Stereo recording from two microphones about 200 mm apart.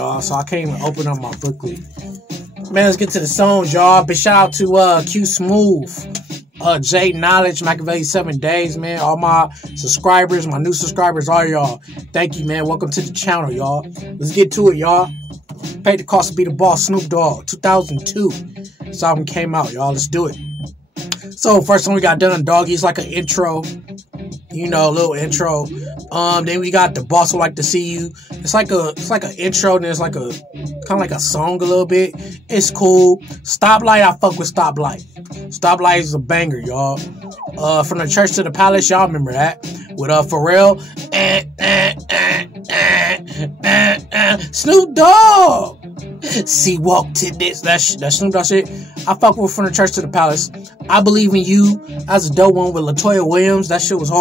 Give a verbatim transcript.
Uh, so I can't even open up my booklet. Man, let's get to the songs, y'all. Big shout out to uh, Q Smooth, uh, J Knowledge, Machiavelli Seven Days, man. All my subscribers, my new subscribers, all y'all. Thank you, man. Welcome to the channel, y'all. Let's get to it, y'all. Paid the Cost to Be the Boss, Snoop Dogg, two thousand two. This album came out, y'all. Let's do it. So first one we got Done Doggy. It's like an intro, you know, a little intro. Um, then we got The Boss Would Like to See You. It's like a, it's like an intro. Then it's like a, kind of like a song a little bit. It's cool. Stoplight, I fuck with Stoplight. Stoplight is a banger, y'all. Uh, From the Church to the Palace, y'all remember that with uh Pharrell. Eh, eh, eh, eh, eh, eh. Snoop Dogg. See, walk to this. That that Snoop Dogg shit. I fuck with From the Church to the Palace. I Believe in You. That's a dope one with Latoya Williams. That shit was hard.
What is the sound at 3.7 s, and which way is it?
Speech, 5° left (ahead or behind).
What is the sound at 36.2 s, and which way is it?
Speech, centre (ahead or behind).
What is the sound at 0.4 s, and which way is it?
Speech, centre (ahead or behind).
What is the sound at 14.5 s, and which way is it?
Speech, 15° right (ahead or behind).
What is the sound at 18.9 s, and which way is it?
Speech, centre (ahead or behind).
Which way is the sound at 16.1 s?
Centre (ahead or behind).